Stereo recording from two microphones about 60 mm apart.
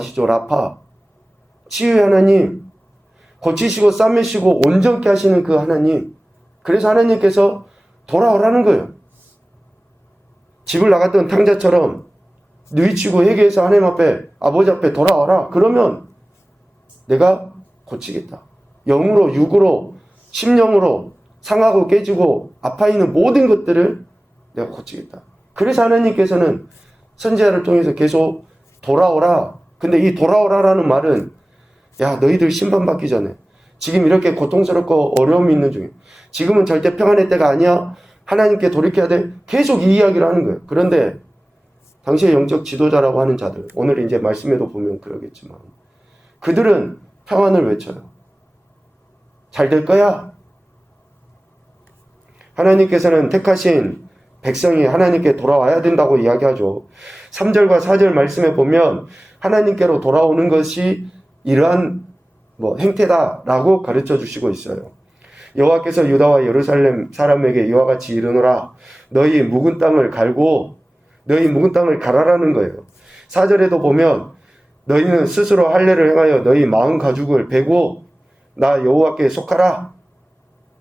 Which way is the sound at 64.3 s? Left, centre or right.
Centre.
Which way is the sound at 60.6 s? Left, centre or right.
Centre.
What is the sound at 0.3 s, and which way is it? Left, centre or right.
Speech, centre.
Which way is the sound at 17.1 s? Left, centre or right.
Centre.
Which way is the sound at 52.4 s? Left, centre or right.
Centre.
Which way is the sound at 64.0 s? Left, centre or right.
Right.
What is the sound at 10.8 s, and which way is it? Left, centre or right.
A man's voice, centre.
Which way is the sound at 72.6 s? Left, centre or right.
Centre.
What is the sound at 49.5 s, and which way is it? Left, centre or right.
A man's voice, centre.